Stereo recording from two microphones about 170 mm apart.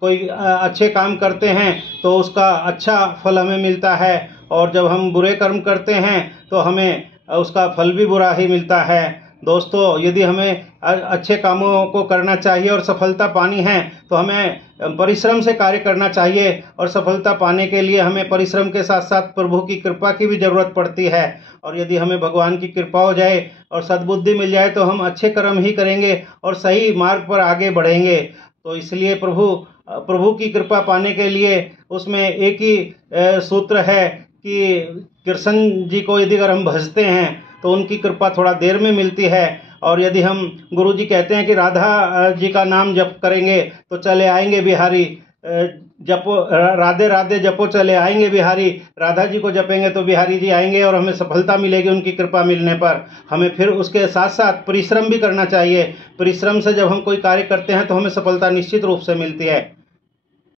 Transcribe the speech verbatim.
कोई अच्छे काम करते हैं तो उसका अच्छा फल हमें मिलता है, और जब हम बुरे कर्म करते हैं तो हमें उसका फल भी बुरा ही मिलता है। दोस्तों, यदि हमें अच्छे कामों को करना चाहिए और सफलता पानी है तो हमें परिश्रम से कार्य करना चाहिए, और सफलता पाने के लिए हमें परिश्रम के साथ साथ प्रभु की कृपा की भी ज़रूरत पड़ती है। और यदि हमें भगवान की कृपा हो जाए और सद्बुद्धि मिल जाए तो हम अच्छे कर्म ही करेंगे और सही मार्ग पर आगे बढ़ेंगे। तो इसलिए प्रभु प्रभु की कृपा पाने के लिए उसमें एक ही सूत्र है कि कृष्ण जी को यदि अगर हम भजते हैं तो उनकी कृपा थोड़ा देर में मिलती है, और यदि हम गुरु जी कहते हैं कि राधा जी का नाम जप करेंगे तो चले आएंगे बिहारी, जपो राधे राधे जपो चले आएंगे बिहारी, राधा जी को जपेंगे तो बिहारी जी आएंगे और हमें सफलता मिलेगी उनकी कृपा मिलने पर। हमें फिर उसके साथ साथ परिश्रम भी करना चाहिए। परिश्रम से जब हम कोई कार्य करते हैं तो हमें सफलता निश्चित रूप से मिलती है।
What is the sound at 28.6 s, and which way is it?
Speech, 20° right (ahead or behind).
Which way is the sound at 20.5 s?
25° right (ahead or behind).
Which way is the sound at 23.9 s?
20° right (ahead or behind).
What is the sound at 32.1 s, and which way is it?
Speech, 20° right (ahead or behind).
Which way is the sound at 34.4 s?
20° left (ahead or behind).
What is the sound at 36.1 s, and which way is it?
Speech, 20° right (ahead or behind).